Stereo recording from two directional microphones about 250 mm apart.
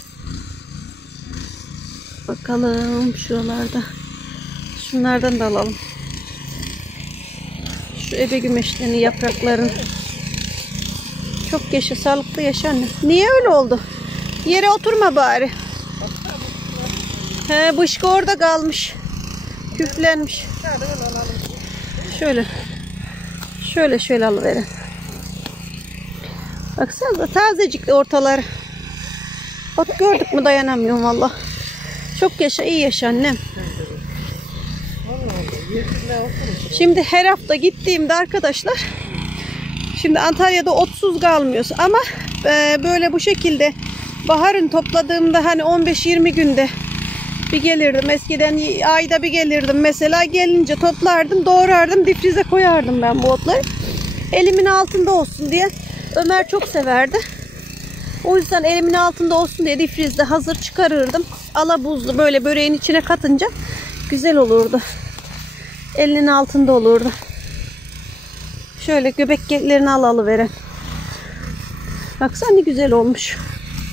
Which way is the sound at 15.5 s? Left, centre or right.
Centre.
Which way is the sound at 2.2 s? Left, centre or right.
Centre.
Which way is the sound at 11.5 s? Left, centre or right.
Centre.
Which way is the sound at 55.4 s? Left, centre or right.
Centre.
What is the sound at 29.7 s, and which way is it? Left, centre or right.
Speech, centre.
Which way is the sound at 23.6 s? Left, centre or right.
Centre.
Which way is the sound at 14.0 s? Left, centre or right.
Right.